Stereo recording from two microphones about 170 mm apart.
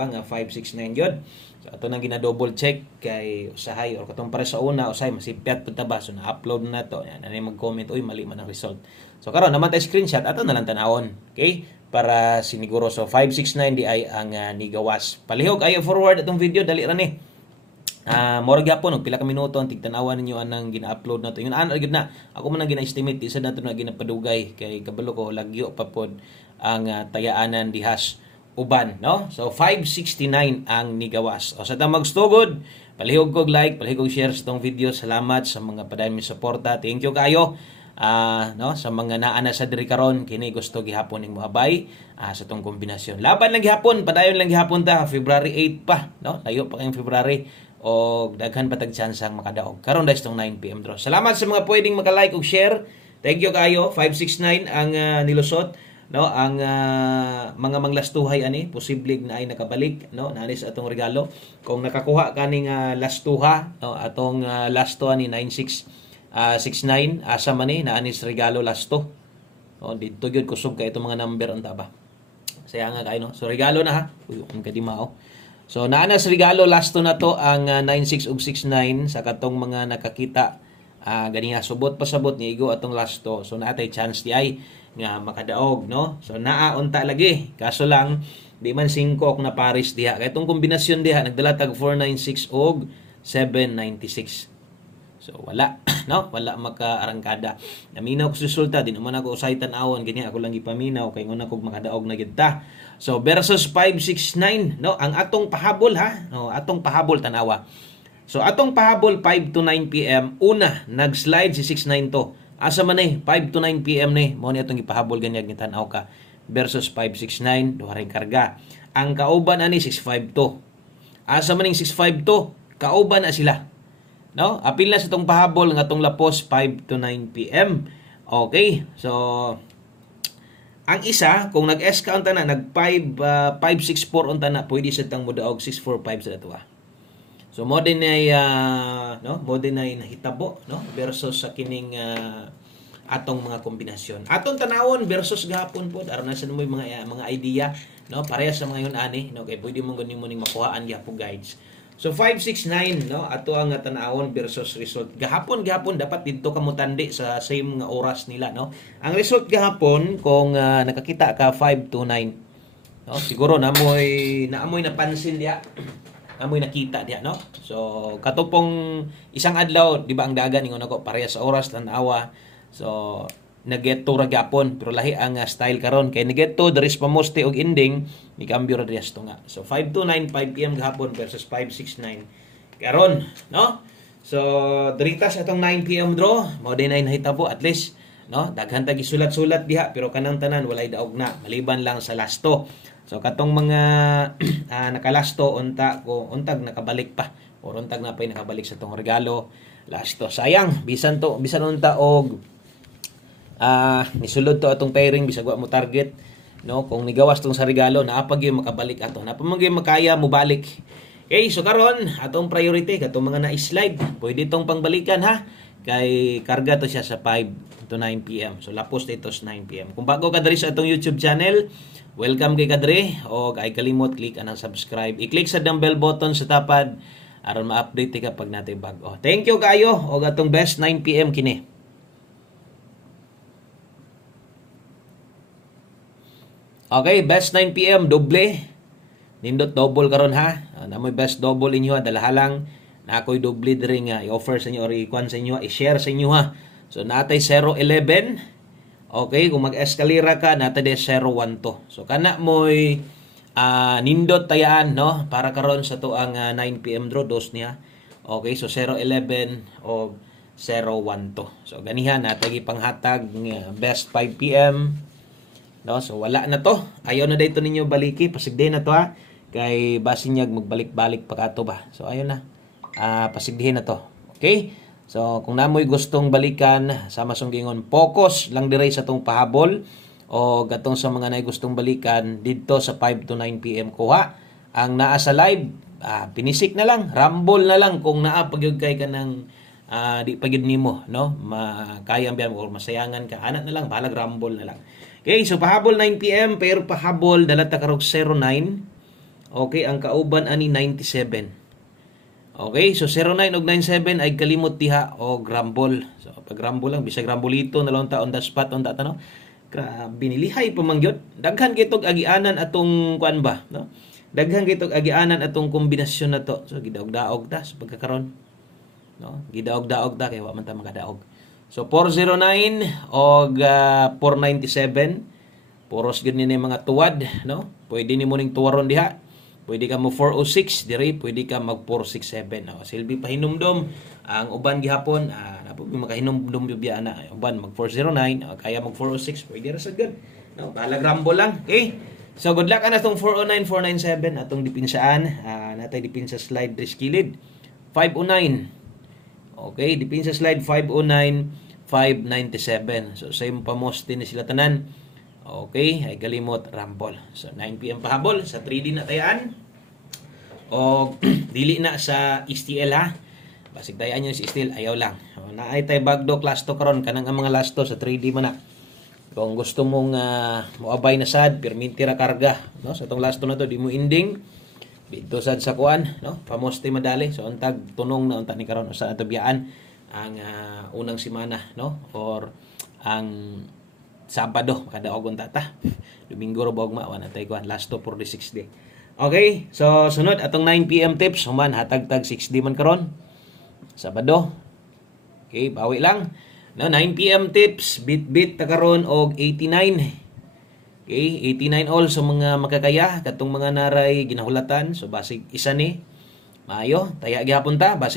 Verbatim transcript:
nga five six nine yun. So ato nang gina-double check kay usahay or katong para sa una usahay masipyat pud ta ba, so na-upload na to. Yan, ani mag-comment oy mali man ang result. So karon naman tay screenshot ato na lang tan-awon. Okay? Para siniguro so five six nine di ay ang uh, nigawas. Palihog ayo forward atong video dali ra ni. Ah, uh, mora gyapon og pila ka minuto ang tigtan-awan ninyo anang gina-upload nato. Yun ana gyud na. Ako man ang gina-estimate isa nato na ginapadugay kay kabalo ko lagyo pa pod ang uh, tayaanan dihas uban, no? So five sixty-nine ang nigawas. O sa tamang stugod, palihog kog like, palihog share sa tong video. Salamat sa mga padayong suporta. Thank you kayo. Uh, no, sa mga naana sa diri karon kini gusto gihapon ning mohabay uh, sa tong kombinasyon. Laban lang gihapon, padayon lang gihapon ta February eight pa, no? Layo pa kayong February o daghan pa tag chance ang makadaog. Karon dahil tong nine p m draw. Salamat sa mga pwedeng maka-like ug share. Thank you kayo. five sixty-nine ang uh, nilusot. No, ang uh, mga manglastuhay ani posible na ay nakabalik, no, nanis atong regalo kung nakakuha kaning uh, lastuha, no, atong uh, lasto ani nine six six nine asa man ni naanis regalo lasto, no, dito gyud kusog kay itong mga number unta ba saya nga kay, no, so regalo na ha kung kadi mao. So naanas regalo lasto na to ang uh, nine six ug six nine sa katong mga nakakita uh, ganiha subot pasabot ni igo atong lasto, so naatay chance di ay nga makadaog, no? So naa unta lagi kaso lang di man singko na pares diha kay itong kombinasyon diha nagdala tag four ninety-six og seven ninety-six. So wala, no, wala maka-arangkada. Naminaw ko resulta din naman ako usay tan-awon gani ako lang gipaminaw kay nguna kog makadaog na gid ta. So versus five sixty-nine, no, ang atong pahabol ha, no, atong pahabol tanawa. So atong pahabol five to nine p m una nag-slide si six nine to. Asa man eh, five to nine p m ni, mo ni atong gipahabol ganyag ni tan-aw ka versus five sixty-nine, duha ring karga. Ang kauban ani six five to. Asa man ning six five to, kauban na sila. No? Apil na sa itong pahabol ng atong lapos five to nine p m Okay, so ang isa, kung nag-S ka unta na, nag five six four unta na, pwede sa itang mudaog six four five sa ito ah. So mo din ay uh, no, mo din ay nahitabo, no, versus sa kining uh, atong mga kombinasyon. Atong tanawon versus gahapon po, aron na sa mo mga mga idea, no, pareha sa mga yun ani, no, kay pwede mo ganin mo ning makuhaan gyapon guides. So five six nine, no, ato ang tanawon versus result. Gahapon gahapon dapat didto ka mo tandi sa same nga oras nila, no. Ang result gahapon kung uh, nakakita ka five to nine, no, siguro namoy naamoy napansin diha. Amoy nakita diya, no? So katupong isang adlaw, di ba ang dagan ingon ako pareha sa oras tan-awa. So naget to ra gyapon pero lahi ang uh, style karon kay naget to there is pamoste og ending ni cambio ra dias to nga. So five to nine five p m gahapon versus five six nine karon, no? So dirita sa atong nine p m draw, mao din ay nahitabo at least, no? Daghan ta gisulat-sulat diha pero kanang tanan walay daog na maliban lang sa lasto. So katong mga uh, nakalasto unta ko untag nakabalik pa or untag na pay nakabalik sa tong regalo lasto. Sayang bisan to bisan unta og ah uh, nisulod to atong pairing bisag wa mo target No, kung nigawas tong sa regalo, naapag yung makabalik ato. Napamag yung makaya mo balik. Okay, so karon atong priority katong mga na-slide. Pwede itong pangbalikan ha. Kay karga to siya sa five to nine p m So lapos dito sa nine p m Kung bago ka diri sa atong YouTube channel, welcome kay kadre. O ay kalimot click anang subscribe. I-click sa dumbbell button sa tapad aron ma-update ka pag natin bago. Thank you kayo. O atong best nine p m kini. Okay, best nine p m doble. Nindot double karon ha. Namoy best double inyo dalahalang na ako'y doble diri nga i-offer sa inyo or i-kwan sa inyo, i-share sa inyo ha. So natay zero eleven. Okay, kung mag-eskalera ka natay zero one two. So kana moy uh, nindot tayaan no para karon sa tuang uh, nine p m draw dos niya. Okay, so zero eleven o zero one two. So ganihan natay panghatag uh, best five p m No, so wala na to. Ayaw na dito ninyo baliki, pasigday na to ha. Kay basinyag magbalik-balik pa kato ba. So ayun na. Ah, uh, pasigdihin na to. Okay? So kung namoy gustong balikan, sama song gingon, focus lang dire sa tong pahabol o gatong sa mga nay gustong balikan didto sa five to nine p m kuha. Ang naa sa live, ah, pinisik na lang, rumble na lang kung naa pagyud kay kanang ah, di pagyud nimo, no? Makayang biyan or masayangan ka. Ana na lang, balag rumble na lang. Okay, so pahabol nine p m pero pahabol dalata karog zero nine. Okay, ang kauban ani ninety-seven. Okay, so zero nine og ninety-seven ay kalimot diha o rumble. So pag rumble lang bisag rumbolito na lang ta on the spot on that no. Grabe nilihay pamangyod. Daghan kitog agianan atong kuan ba, no? Daghan kitog agianan atong kombinasyon na to. So gidaog-daog ta sa pagkakaron. No? Gidaog-daog ta kay wa man ta makadaog. So four oh nine og uh, four ninety-seven. Puros gid ni mga tuwad, no? Pwede ni mo ning tuwaron diha. Pwede ka mo four oh six diri, pwede ka mag four sixty-seven. No? Silbi pahinumdom ang uban gihapon, ah uh, napo makahinumdom biya na. Uban mag four oh nine, uh, kaya mag four oh six, pwede ra sad gud. No, balag rumble lang. Okay? So good luck ana tong four oh nine four ninety-seven atong dipinsaan. Uh, natay dipinsa slide tres kilid. five oh nine. Okay, dipinsa slide five oh nine five ninety-seven. So same pa most din sila tanan. Okay, ay galimot rumble. So nine p m pahabol sa three D na tayaan. O dili na sa S T L ha. Basig tayaan nyo sa S T L, ayaw lang. O, naay tay bagdo class to karon kanang ang mga last to sa three D man na. Kung gusto mong uh, moabay na sad, perminti ra karga, no? Sa itong last to na to, di mo ending. Dito sad sa kuan, no? Pamoste madali. So untag tunong na unta ni karon sa ato biyaan ang uh, unang semana, no? Or ang Sabado, kada ogon tata. Domingo ro bogma wa natay kuan last to for the sixth day. Okay, so sunod atong nine p m tips human hatag-tag six D man karon. Sabado. Okay, bawi lang. No, nine p m tips bit-bit ta karon og eighty-nine. Okay, eighty-nine all so mga makakaya katong mga naray ginahulatan so basig isa ni maayo taya gihapon ta basig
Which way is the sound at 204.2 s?
25° left (ahead or behind).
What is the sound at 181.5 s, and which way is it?
Speech, 45° left (ahead or behind).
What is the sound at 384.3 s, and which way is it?
Speech, 35° left (ahead or behind).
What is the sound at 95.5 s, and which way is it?
Speech, 30° left (ahead or behind).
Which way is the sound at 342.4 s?
40° left (ahead or behind).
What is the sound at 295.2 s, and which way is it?
Speech, 45° left (ahead or behind).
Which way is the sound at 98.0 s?
45° left (ahead or behind).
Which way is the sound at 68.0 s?
35° left (ahead or behind).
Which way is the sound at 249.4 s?
45° left (ahead or behind).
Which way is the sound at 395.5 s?
35° left (ahead or behind).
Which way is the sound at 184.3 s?
65° left (ahead or behind).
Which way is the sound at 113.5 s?
40° left (ahead or behind).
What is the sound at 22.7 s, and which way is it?
Speech, 30° left (ahead or behind).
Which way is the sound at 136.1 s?
45° left (ahead or behind).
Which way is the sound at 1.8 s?
25° left (ahead or behind).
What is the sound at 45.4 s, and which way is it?
Speech, 40° left (ahead or behind).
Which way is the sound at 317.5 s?
40° left (ahead or behind).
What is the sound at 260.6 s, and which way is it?
Speech, 35° left (ahead or behind).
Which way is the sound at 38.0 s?
30° left (ahead or behind).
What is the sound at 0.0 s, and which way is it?
Speech, 45° left (ahead or behind).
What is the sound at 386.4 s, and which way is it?
Speech, 40° left (ahead or behind).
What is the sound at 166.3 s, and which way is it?
Speech, 30° left (ahead or behind).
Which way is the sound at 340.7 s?
60° left (ahead or behind).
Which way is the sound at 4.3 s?
35° left (ahead or behind).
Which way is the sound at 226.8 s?
35° left (ahead or behind).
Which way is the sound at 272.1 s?
30° left (ahead or behind).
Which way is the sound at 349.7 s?
40° left (ahead or behind).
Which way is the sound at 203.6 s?
25° left (ahead or behind).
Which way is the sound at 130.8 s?
55° left (ahead or behind).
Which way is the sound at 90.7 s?
40° left (ahead or behind).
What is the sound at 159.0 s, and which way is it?
Speech, 60° left (ahead or behind).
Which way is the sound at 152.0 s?
50° left (ahead or behind).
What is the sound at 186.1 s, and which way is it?
Speech, 40° left (ahead or behind).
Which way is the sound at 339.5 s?
50° left (ahead or behind).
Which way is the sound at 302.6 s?
40° left (ahead or behind).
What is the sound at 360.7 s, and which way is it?
Speech, 55° left (ahead or behind).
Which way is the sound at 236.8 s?
35° left (ahead or behind).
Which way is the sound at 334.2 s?
60° left (ahead or behind).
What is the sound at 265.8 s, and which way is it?
Speech, 25° left (ahead or behind).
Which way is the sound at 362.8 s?
40° left (ahead or behind).